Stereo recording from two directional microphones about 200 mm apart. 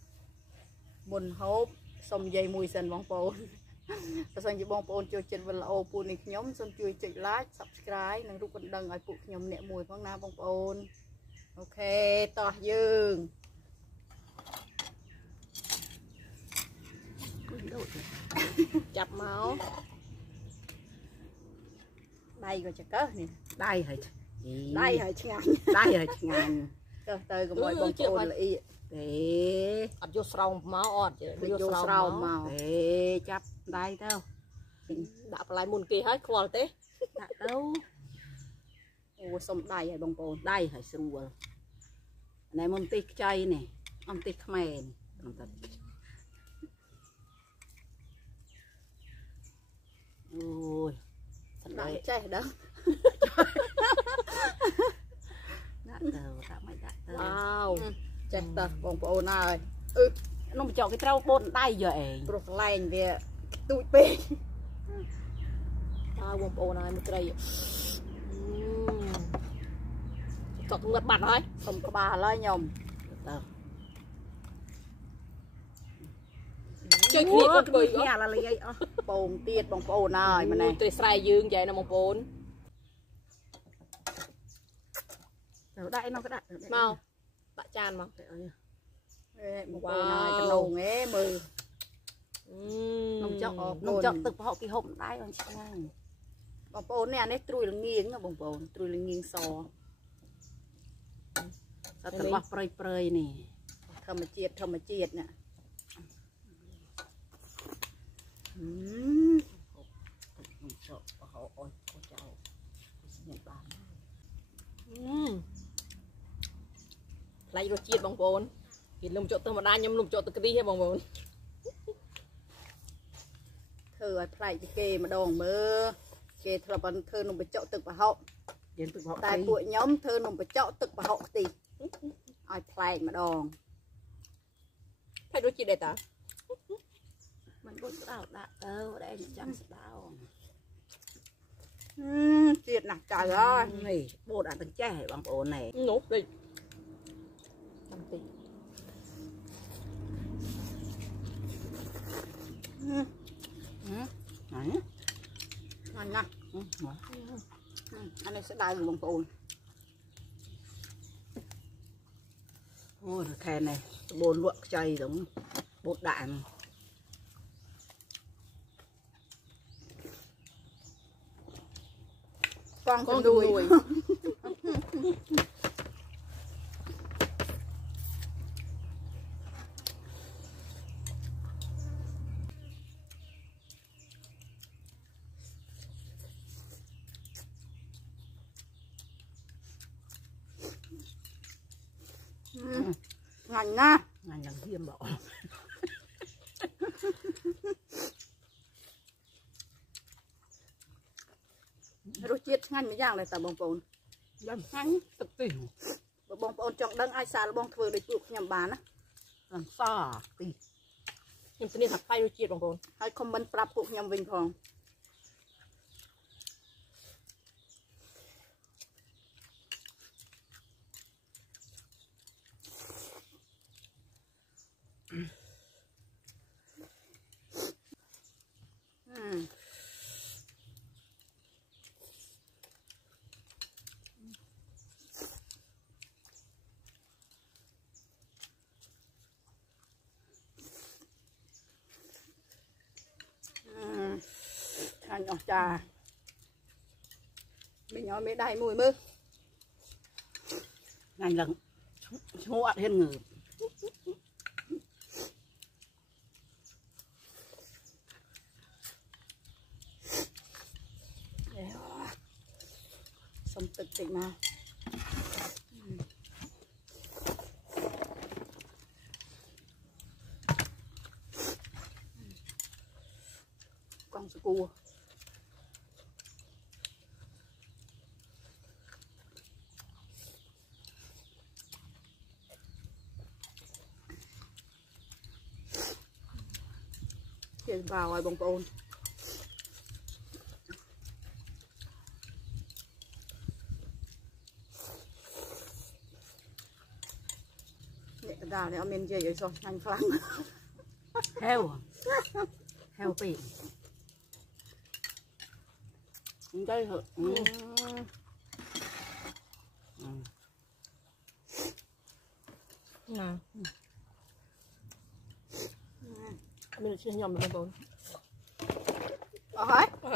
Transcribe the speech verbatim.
buồn hộp xong dây mùi sần bóng bồn và xong như bóng bồn cho chân vật là ô bùn này nhóm xong chui chạy like subscribe nâng rút quần đăng ở phụ nhóm nẹ mùi phong na bóng bồn ok tỏ dương chập máu đây rồi chắc cơ nè đây hả đây hả ngàn đây hả ngàn cơ tới cái mồi bóng bồn là y để ập vô sầu máu ọt vô sầu máu để chắp đây đâu đạp lại môn kia hết khoa thế đạp đâu ô xong đây hay bông bồn đây hay sưu này môn tít chay này ông tít khmer ôi thật đấy chay đâu đạp đâu đạp mày đạp đâu wow chết tờ bông bồn này ừ nó mà chọn cái trâu bồn đây vậy bột lạnh về tụi bê à bông bồn này một cây chọn ngật bạt thôi không có bà lấy nhom chơi thiệt con bự nhà là lấy bồn tiệt bông bồn này mà này tươi say dương vậy là bông bồn đây nó cái đại mau bạn chan mà một wow. Này cái nồi nghe mừ nông chọc nông chọc từ họ cái hộp đáy bằng chị ngay bông bồn này nét trùi là nghiêng là bông bồn trùi là nghiêng sò từ bọc prey prey nè thơm mà chiết thơm mà chiết nè lấy rồi chiết bông bồn thì lùm chỗ từ mà đa nhom lùm chỗ từ cái đi hay bông bồn thưa phải kê mà đòn mơ kê thưa bắn thưa lùm chỗ từ vào hậu tại buổi nhóm thưa lùm chỗ từ vào hậu thì ai phải mà đòn phải đôi chiết đây ta mình cũng đào đã đâu đây chẳng sẽ đào chiết nè trời ơi này bột ăn từng chè bông bồn này nốt đi ừ. Ừ. Này ngon nha ừ. Ừ. Anh ấy sẽ đai một bông bồn ôi khen này bồn luộc chay giống bột đạn con con đùi, đùi. Ừ. Ngành na ngành làm hiêm bỏ rốt chết ngành mấy dạng này ta bông bồn làm ngành thực tình bông bồn trong đăng ai xa là bông thừa để chuột nhầm bán á làm xa tì nhưng tôi nên thật tay rốt chết bông bồn hay không bắn prap cuộc nhầm vinh phòng Mm. Mm. Ăn nhỏ trà mình nói mấy đầy mùi mơ ngành lần ngộ hơn người xong tịch tịch mà con sô cua hiện vào rồi bông bồn đào này ở miền dưới rồi anh phăng heo heo pì đây hả ừ. Ừ. Nè mình chưa nhầm được bông bồn. Ờ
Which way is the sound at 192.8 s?
5° left (ahead or behind).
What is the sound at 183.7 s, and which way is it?
Bird, 25° left (ahead or behind).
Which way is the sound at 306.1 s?
15° right (ahead or behind).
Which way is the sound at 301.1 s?
15° right (ahead or behind).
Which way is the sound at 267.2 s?
35° left (ahead or behind).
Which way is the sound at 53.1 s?
5° left (ahead or behind).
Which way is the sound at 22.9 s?
10° right (ahead or behind).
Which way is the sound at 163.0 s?
20° left (ahead or behind).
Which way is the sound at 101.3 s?
15° left (ahead or behind).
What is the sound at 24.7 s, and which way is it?
Speech, 15° right (ahead or behind).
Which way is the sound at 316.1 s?
15° right (ahead or behind).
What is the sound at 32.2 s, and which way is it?
Speech, 15° right (ahead or behind).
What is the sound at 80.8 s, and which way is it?
A woman's voice, 25° left (ahead or behind).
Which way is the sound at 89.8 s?
25° left (ahead or behind).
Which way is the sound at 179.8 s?
25° left (ahead or behind).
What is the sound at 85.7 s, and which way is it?
Speech, 5° left (ahead or behind).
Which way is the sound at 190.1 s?
15° right (ahead or behind).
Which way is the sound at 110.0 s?
25° left (ahead or behind).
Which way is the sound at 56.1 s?
Centre (ahead or behind).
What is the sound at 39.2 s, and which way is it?
Speech, 15° right (ahead or behind).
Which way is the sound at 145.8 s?
25° left (ahead or behind).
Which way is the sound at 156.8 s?
5° left (ahead or behind).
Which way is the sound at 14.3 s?
25° left (ahead or behind).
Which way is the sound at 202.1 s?
15° right (ahead or behind).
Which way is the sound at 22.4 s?
10° right (ahead or behind).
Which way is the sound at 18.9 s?
20° left (ahead or behind).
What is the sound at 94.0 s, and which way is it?
Speech, 5° left (ahead or behind).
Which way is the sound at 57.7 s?
20° right (ahead or behind).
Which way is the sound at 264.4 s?
25° left (ahead or behind).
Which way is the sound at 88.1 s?
5° left (ahead or behind).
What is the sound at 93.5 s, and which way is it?
Speech, 15° right (ahead or behind).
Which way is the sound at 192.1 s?
15° right (ahead or behind).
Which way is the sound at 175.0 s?
30° left (ahead or behind).